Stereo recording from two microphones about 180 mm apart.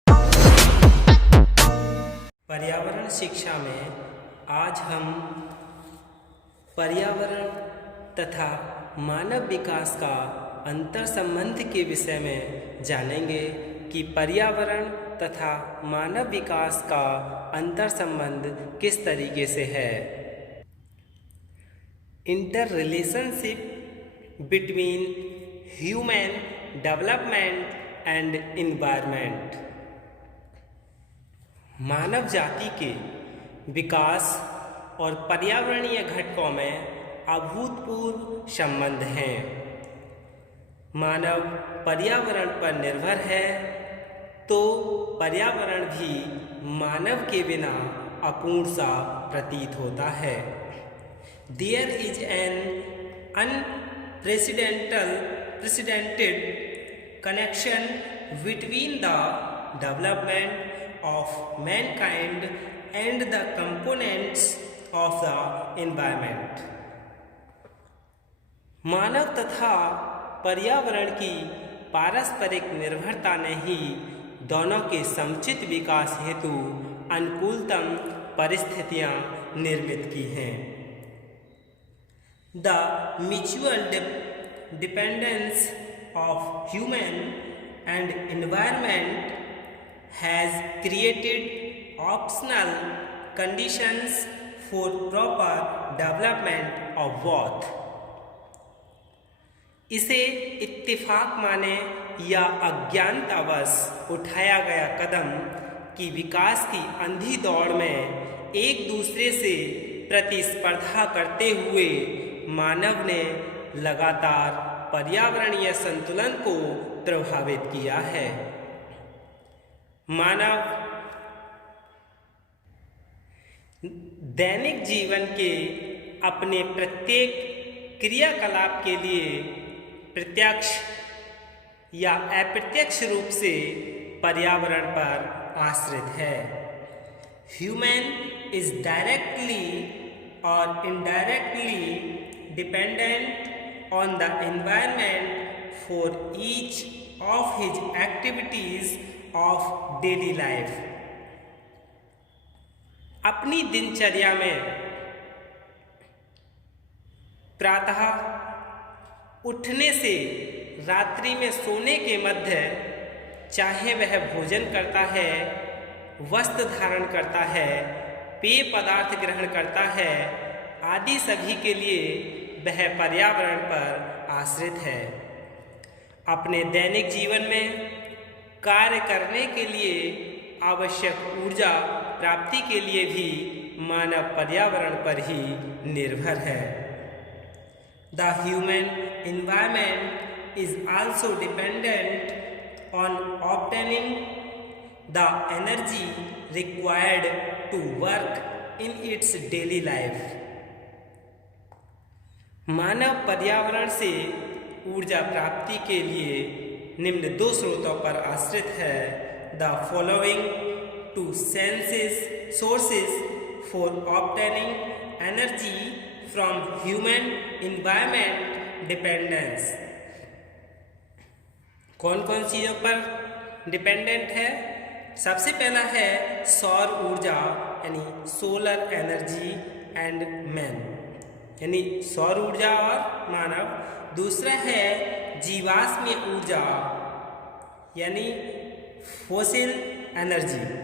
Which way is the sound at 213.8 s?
55° left (ahead or behind).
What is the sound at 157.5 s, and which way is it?
A man's voice, 50° left (ahead or behind).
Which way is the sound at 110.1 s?
50° left (ahead or behind).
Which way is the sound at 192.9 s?
50° left (ahead or behind).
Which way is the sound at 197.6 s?
55° left (ahead or behind).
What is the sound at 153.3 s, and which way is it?
A man's voice, 45° left (ahead or behind).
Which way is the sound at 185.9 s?
55° left (ahead or behind).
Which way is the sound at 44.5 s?
45° left (ahead or behind).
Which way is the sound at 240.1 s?
55° left (ahead or behind).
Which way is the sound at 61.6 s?
60° left (ahead or behind).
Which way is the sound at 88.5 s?
60° left (ahead or behind).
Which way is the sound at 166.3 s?
50° left (ahead or behind).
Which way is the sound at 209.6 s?
55° left (ahead or behind).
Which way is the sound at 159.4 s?
45° left (ahead or behind).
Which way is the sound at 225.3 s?
55° left (ahead or behind).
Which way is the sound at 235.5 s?
55° left (ahead or behind).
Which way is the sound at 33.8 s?
50° left (ahead or behind).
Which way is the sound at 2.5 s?
50° left (ahead or behind).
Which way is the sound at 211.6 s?
55° left (ahead or behind).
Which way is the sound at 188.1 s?
55° left (ahead or behind).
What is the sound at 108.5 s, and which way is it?
Music, 50° left (ahead or behind).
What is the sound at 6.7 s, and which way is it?
A woman's voice, 55° left (ahead or behind).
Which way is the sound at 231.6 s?
50° left (ahead or behind).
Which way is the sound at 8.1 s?
50° left (ahead or behind).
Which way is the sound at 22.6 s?
45° left (ahead or behind).